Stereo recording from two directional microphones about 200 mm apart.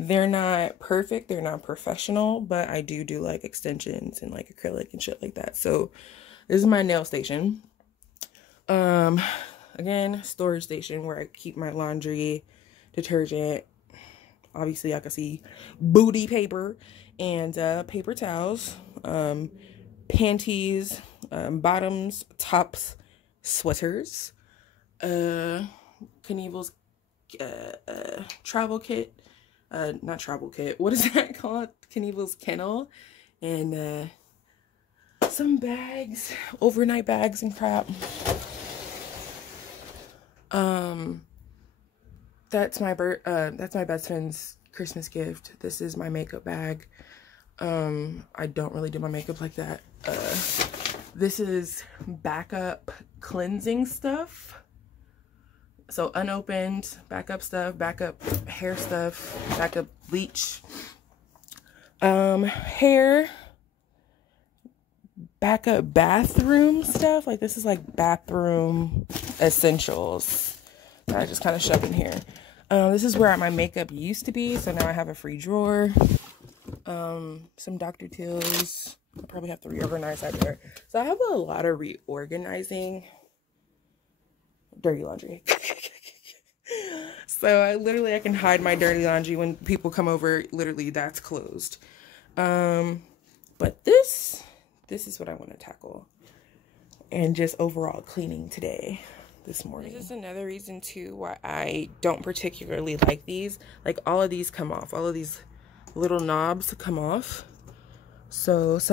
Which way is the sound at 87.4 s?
50° left (ahead or behind).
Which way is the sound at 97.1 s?
35° left (ahead or behind).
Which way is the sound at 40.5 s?
30° left (ahead or behind).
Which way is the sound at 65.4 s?
20° left (ahead or behind).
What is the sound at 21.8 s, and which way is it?
Speech, 20° left (ahead or behind).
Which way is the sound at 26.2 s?
25° left (ahead or behind).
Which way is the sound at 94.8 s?
20° left (ahead or behind).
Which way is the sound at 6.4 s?
20° left (ahead or behind).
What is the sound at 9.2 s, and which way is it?
Speech, 30° left (ahead or behind).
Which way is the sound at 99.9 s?
Centre (ahead or behind).